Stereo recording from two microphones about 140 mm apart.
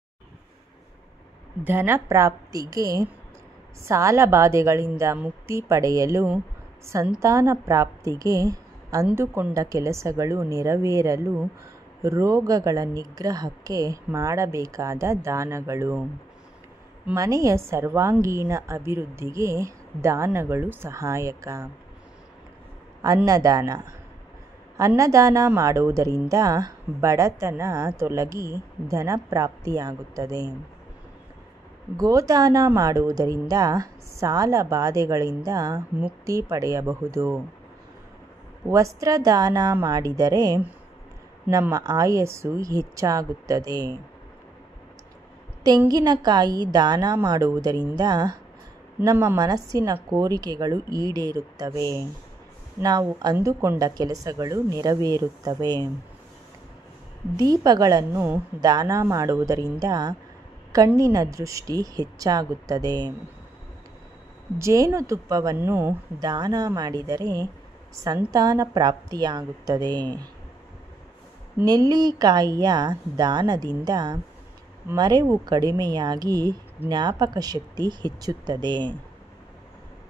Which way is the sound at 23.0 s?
25° right (ahead or behind).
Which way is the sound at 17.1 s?
25° right (ahead or behind).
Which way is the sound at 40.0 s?
25° right (ahead or behind).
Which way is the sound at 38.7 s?
25° right (ahead or behind).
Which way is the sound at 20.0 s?
20° right (ahead or behind).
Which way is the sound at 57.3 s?
25° right (ahead or behind).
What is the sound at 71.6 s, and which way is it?
Speech, 25° right (ahead or behind).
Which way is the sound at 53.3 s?
15° right (ahead or behind).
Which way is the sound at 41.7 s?
25° right (ahead or behind).